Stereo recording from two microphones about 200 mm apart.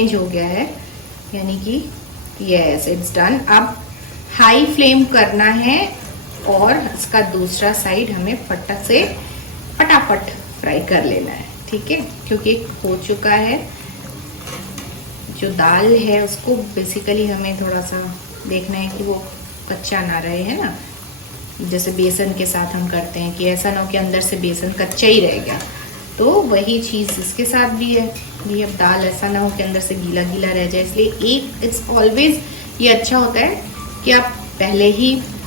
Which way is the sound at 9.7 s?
40° left (ahead or behind).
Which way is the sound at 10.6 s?
40° left (ahead or behind).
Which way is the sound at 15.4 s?
40° left (ahead or behind).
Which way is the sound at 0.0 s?
40° left (ahead or behind).